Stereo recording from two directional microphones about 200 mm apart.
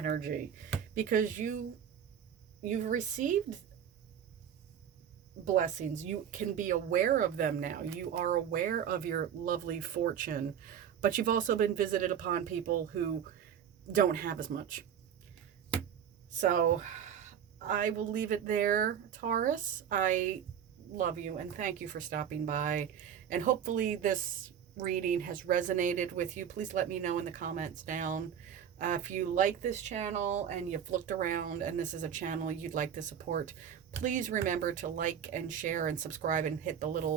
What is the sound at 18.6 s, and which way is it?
Speech, 45° right (ahead or behind).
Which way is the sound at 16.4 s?
40° right (ahead or behind).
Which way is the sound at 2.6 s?
35° right (ahead or behind).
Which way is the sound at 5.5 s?
40° right (ahead or behind).